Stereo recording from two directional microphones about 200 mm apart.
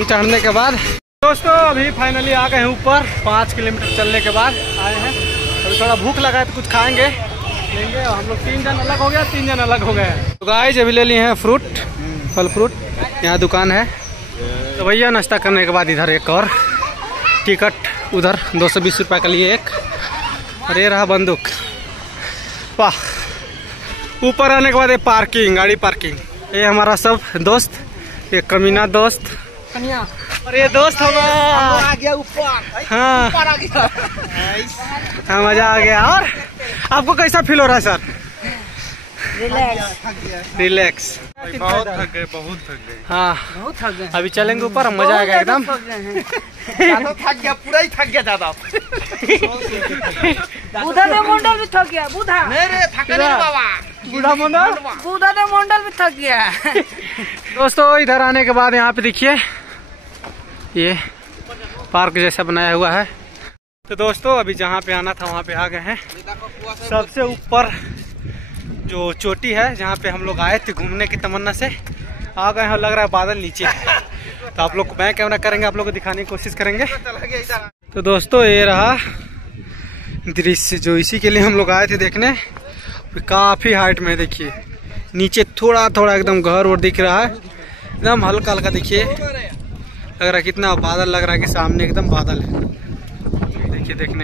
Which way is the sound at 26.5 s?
10° left (ahead or behind).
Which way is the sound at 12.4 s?
15° left (ahead or behind).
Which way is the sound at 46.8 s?
Centre (ahead or behind).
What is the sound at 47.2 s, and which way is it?
Speech, 10° left (ahead or behind).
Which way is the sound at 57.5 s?
10° left (ahead or behind).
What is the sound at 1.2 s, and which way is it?
Speech, 5° left (ahead or behind).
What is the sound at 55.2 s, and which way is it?
Speech, centre (ahead or behind).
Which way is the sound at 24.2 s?
Centre (ahead or behind).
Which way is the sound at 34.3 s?
55° left (ahead or behind).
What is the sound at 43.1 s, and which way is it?
Speech, 5° right (ahead or behind).